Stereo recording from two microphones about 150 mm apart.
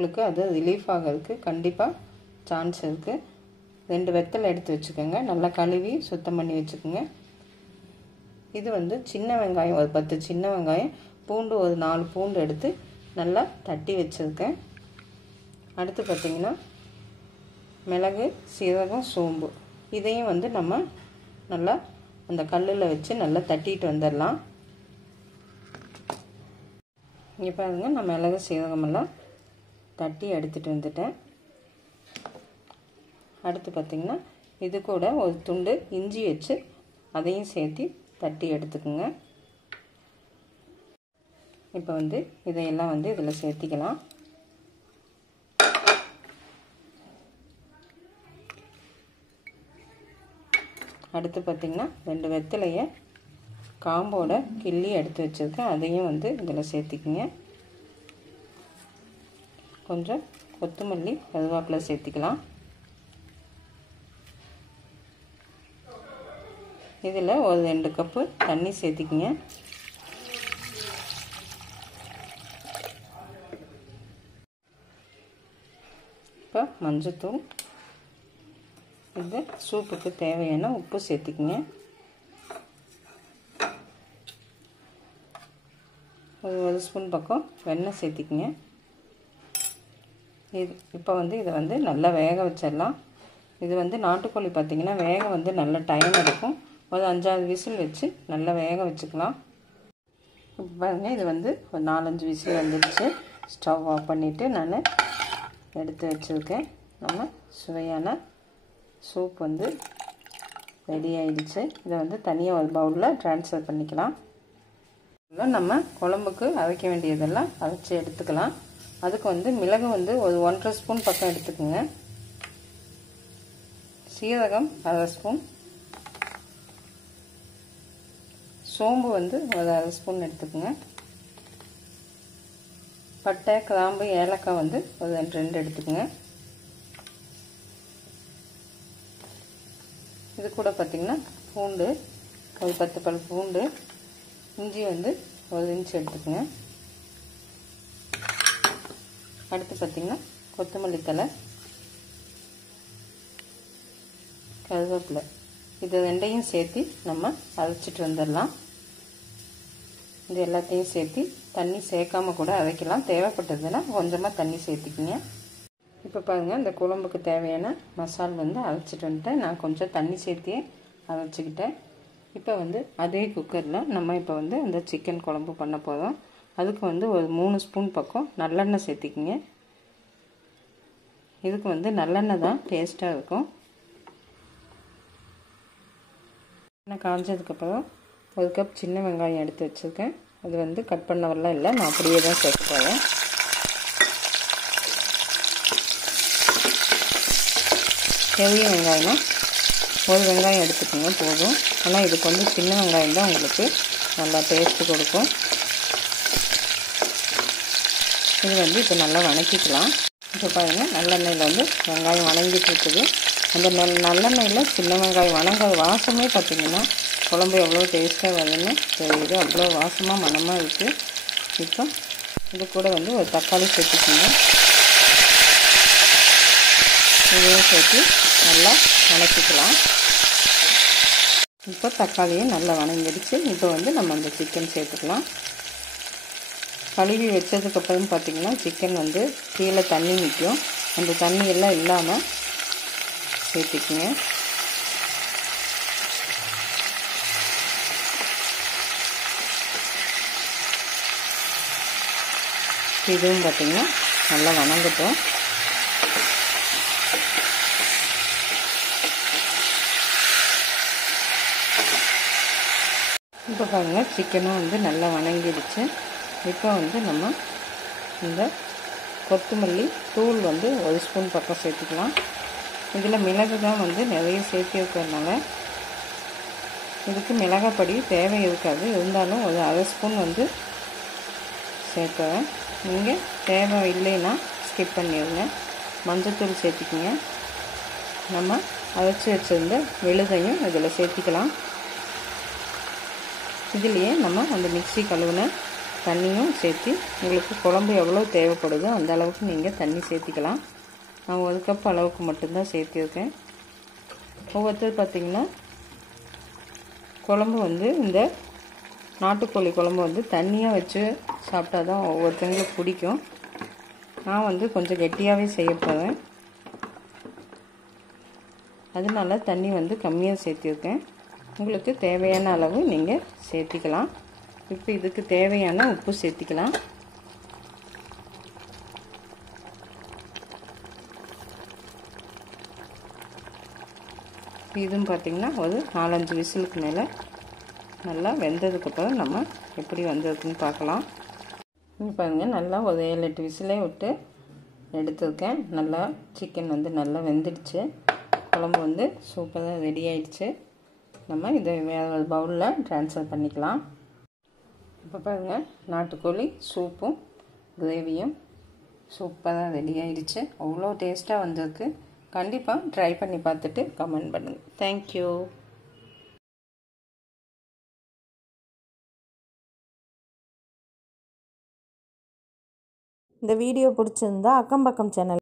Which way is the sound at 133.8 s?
30° left (ahead or behind).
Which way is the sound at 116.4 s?
25° left (ahead or behind).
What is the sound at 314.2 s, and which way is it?
Speech, 15° left (ahead or behind).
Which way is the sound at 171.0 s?
20° left (ahead or behind).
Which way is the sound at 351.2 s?
25° left (ahead or behind).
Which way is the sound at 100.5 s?
20° left (ahead or behind).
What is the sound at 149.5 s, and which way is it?
Speech, 20° left (ahead or behind).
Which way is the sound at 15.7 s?
20° left (ahead or behind).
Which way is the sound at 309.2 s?
15° left (ahead or behind).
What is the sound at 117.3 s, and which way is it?
Speech, 15° left (ahead or behind).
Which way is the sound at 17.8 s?
20° left (ahead or behind).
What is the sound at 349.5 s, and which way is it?
A woman's voice, 30° left (ahead or behind).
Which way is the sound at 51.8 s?
15° left (ahead or behind).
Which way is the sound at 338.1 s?
10° left (ahead or behind).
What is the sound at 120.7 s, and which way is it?
Speech, centre (ahead or behind).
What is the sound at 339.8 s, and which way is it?
Speech, centre (ahead or behind).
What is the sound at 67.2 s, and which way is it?
A woman's voice, 25° left (ahead or behind).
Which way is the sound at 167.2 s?
30° left (ahead or behind).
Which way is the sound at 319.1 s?
25° left (ahead or behind).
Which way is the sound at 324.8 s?
30° left (ahead or behind).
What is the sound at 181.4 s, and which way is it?
Speech, 10° left (ahead or behind).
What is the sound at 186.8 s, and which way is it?
Speech, 15° left (ahead or behind).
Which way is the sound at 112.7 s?
15° left (ahead or behind).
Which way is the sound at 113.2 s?
25° left (ahead or behind).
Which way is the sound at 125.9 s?
15° left (ahead or behind).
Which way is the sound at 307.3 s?
15° left (ahead or behind).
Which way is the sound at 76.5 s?
20° left (ahead or behind).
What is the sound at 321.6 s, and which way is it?
Speech, 20° left (ahead or behind).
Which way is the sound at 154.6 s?
30° left (ahead or behind).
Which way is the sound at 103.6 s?
5° right (ahead or behind).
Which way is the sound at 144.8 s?
5° left (ahead or behind).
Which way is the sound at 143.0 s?
10° left (ahead or behind).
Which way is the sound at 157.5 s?
30° left (ahead or behind).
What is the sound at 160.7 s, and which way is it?
Speech, 10° left (ahead or behind).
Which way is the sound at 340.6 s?
20° left (ahead or behind).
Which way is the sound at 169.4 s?
20° left (ahead or behind).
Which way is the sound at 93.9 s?
15° left (ahead or behind).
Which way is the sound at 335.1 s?
20° left (ahead or behind).